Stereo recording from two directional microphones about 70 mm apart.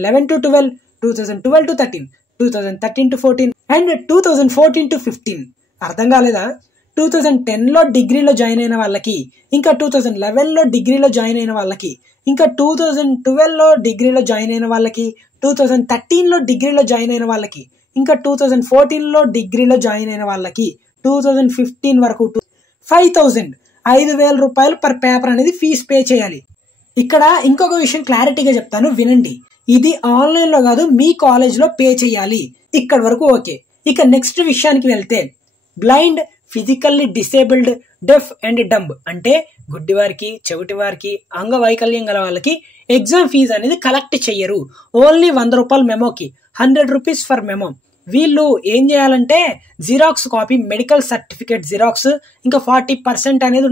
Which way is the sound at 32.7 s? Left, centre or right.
Left.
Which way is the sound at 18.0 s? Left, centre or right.
Left.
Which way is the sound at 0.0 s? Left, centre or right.
Left.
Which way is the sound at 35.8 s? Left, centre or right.
Left.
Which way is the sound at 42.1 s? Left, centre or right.
Left.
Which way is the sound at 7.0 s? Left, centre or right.
Left.